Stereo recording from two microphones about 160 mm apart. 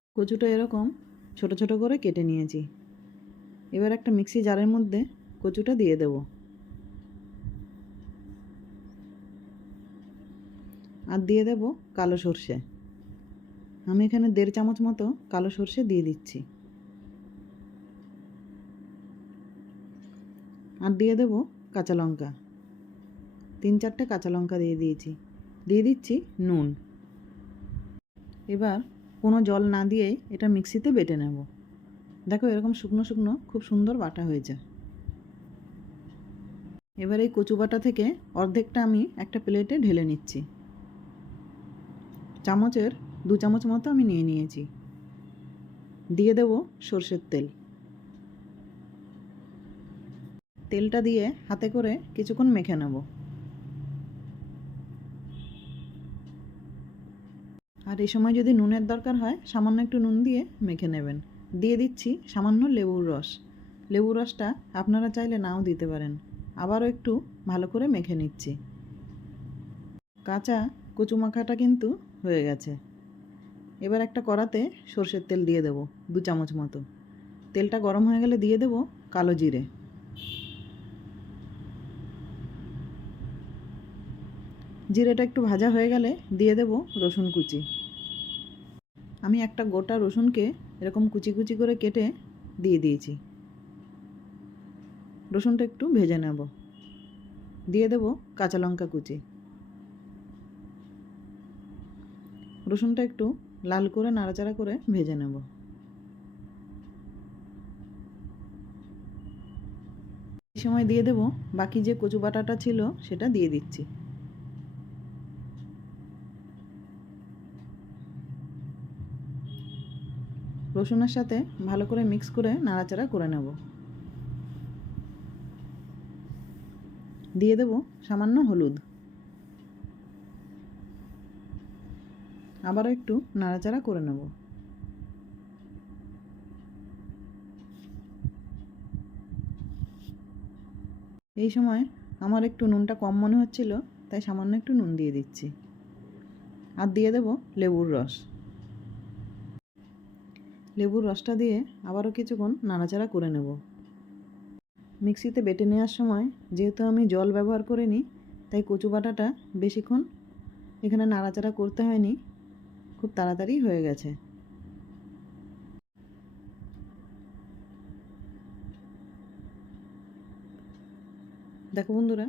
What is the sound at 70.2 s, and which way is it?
A woman's voice, 30° left (ahead or behind).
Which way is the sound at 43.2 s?
15° left (ahead or behind).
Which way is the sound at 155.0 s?
20° left (ahead or behind).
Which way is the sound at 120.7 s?
20° left (ahead or behind).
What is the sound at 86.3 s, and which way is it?
Speech, 25° left (ahead or behind).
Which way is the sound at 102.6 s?
20° left (ahead or behind).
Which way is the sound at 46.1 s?
25° left (ahead or behind).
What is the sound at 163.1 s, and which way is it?
Speech, 20° left (ahead or behind).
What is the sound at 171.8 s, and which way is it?
Speech, 25° left (ahead or behind).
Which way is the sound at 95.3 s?
20° left (ahead or behind).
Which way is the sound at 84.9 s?
25° left (ahead or behind).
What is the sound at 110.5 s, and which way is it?
Speech, 25° left (ahead or behind).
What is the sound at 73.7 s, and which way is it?
Speech, 25° left (ahead or behind).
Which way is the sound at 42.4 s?
20° left (ahead or behind).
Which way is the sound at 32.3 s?
20° left (ahead or behind).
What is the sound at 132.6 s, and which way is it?
Speech, 25° left (ahead or behind).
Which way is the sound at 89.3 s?
25° left (ahead or behind).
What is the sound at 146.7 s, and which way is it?
Speech, 25° left (ahead or behind).